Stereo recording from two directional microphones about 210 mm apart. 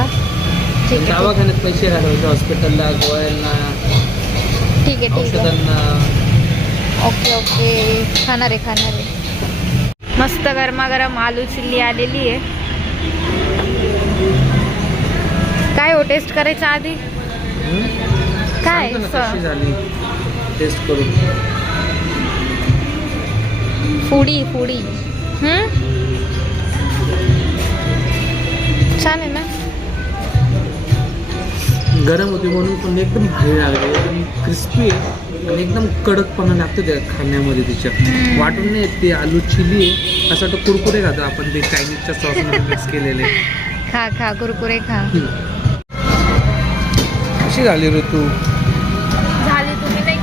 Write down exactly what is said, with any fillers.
ठीक आहे दवाखान्यात पैसे घालवायचे, हॉस्पिटलला, गोळ्यांना, ठीक आहे ठीक आहे ओके ओके खाणार आहे खाणार आहे. मस्त गरमागरम आलू चिल्ली आलेली आहे. काय हो टेस्ट करायच्या आधी काय टेस्ट करू? फुडी फुडी हम्म छान आहे ना. गरम होती म्हणून पण एकदम भारी लागली, एकदम क्रिस्पी आहे आणि एकदम कडकपणा लागतो त्या खाण्यामध्ये. तिच्या वाटून नाही ते आलू चिली आहे असं वाटतं कुरकुरे खातो आपण ते चायनीजच्या सॉसमध्ये मिक्स केलेले. खा खा कुरकुरे खा. कशी झाली ऋतू?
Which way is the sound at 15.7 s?
15° left (ahead or behind).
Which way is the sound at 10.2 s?
5° left (ahead or behind).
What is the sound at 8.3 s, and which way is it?
Speech, 20° left (ahead or behind).